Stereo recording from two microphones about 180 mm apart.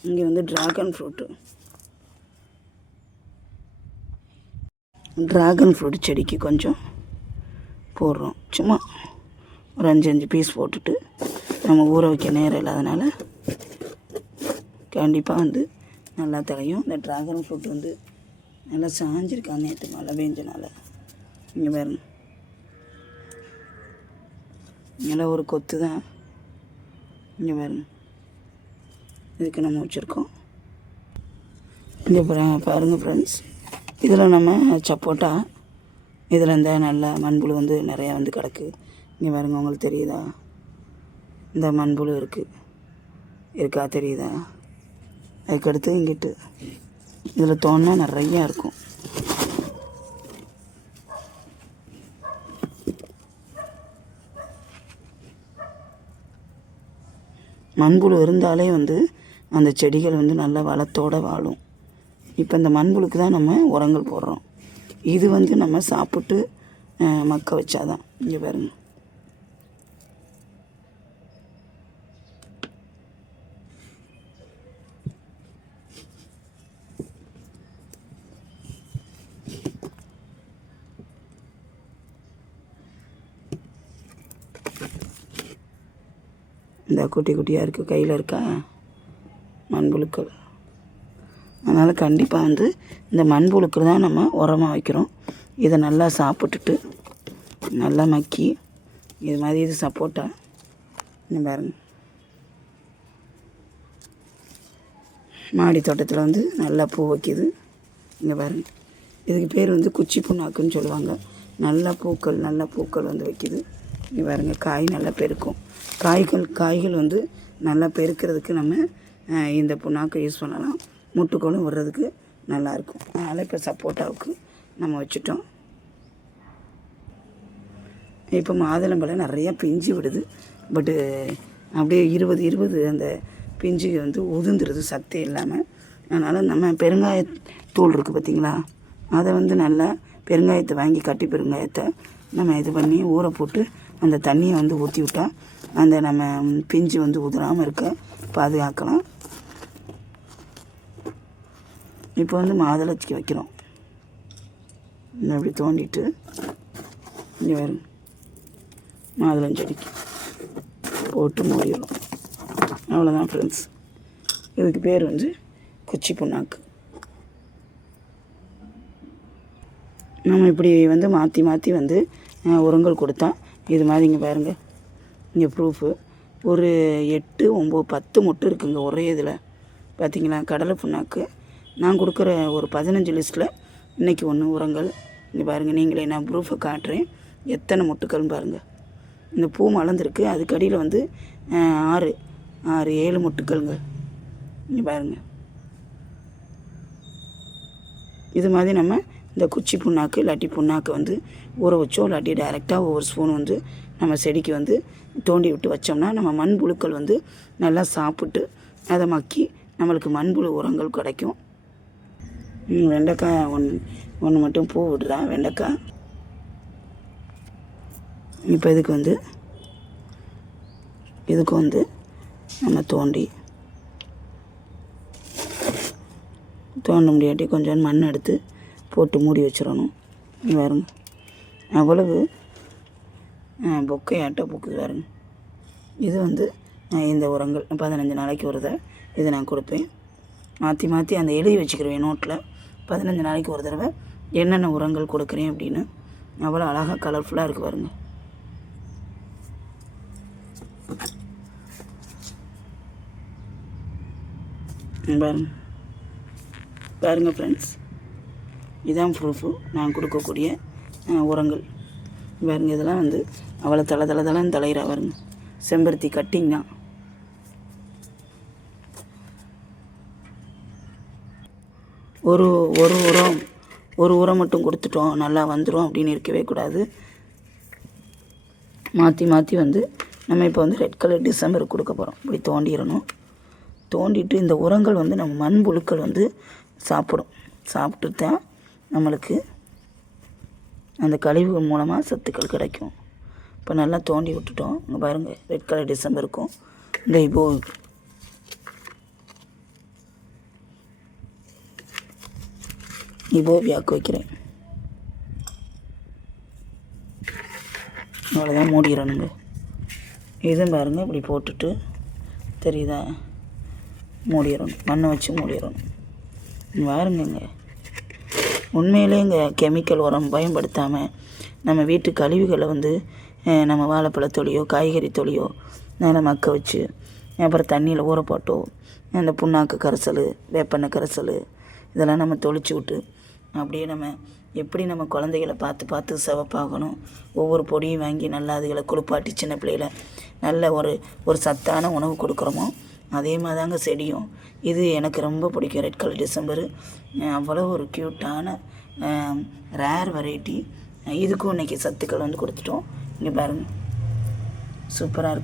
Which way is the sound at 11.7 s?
Centre (ahead or behind).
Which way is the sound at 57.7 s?
25° right (ahead or behind).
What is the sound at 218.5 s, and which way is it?
Speech, 5° right (ahead or behind).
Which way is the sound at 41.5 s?
15° right (ahead or behind).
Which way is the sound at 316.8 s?
5° left (ahead or behind).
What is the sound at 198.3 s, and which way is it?
Speech, centre (ahead or behind).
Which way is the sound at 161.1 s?
Centre (ahead or behind).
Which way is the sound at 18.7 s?
60° left (ahead or behind).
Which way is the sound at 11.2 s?
25° left (ahead or behind).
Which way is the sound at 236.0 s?
20° right (ahead or behind).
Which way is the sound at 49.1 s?
10° right (ahead or behind).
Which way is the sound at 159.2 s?
5° right (ahead or behind).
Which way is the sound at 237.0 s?
15° right (ahead or behind).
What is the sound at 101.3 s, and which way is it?
Speech, 20° right (ahead or behind).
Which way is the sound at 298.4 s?
20° left (ahead or behind).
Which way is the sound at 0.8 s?
Centre (ahead or behind).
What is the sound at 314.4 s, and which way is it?
Speech, 10° left (ahead or behind).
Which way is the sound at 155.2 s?
20° right (ahead or behind).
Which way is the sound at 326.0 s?
20° right (ahead or behind).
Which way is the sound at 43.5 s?
10° right (ahead or behind).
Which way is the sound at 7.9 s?
Centre (ahead or behind).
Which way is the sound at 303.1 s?
25° left (ahead or behind).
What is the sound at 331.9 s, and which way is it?
A man's voice, 15° right (ahead or behind).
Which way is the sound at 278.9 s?
Centre (ahead or behind).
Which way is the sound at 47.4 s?
25° right (ahead or behind).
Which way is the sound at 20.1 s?
35° left (ahead or behind).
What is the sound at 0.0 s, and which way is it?
Speech, 5° left (ahead or behind).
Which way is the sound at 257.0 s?
Centre (ahead or behind).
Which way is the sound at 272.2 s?
5° right (ahead or behind).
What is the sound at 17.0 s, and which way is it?
Speech, 20° left (ahead or behind).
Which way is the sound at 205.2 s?
10° left (ahead or behind).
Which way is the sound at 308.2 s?
35° left (ahead or behind).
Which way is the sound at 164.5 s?
10° left (ahead or behind).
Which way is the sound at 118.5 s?
5° right (ahead or behind).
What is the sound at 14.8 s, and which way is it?
Speech, 5° right (ahead or behind).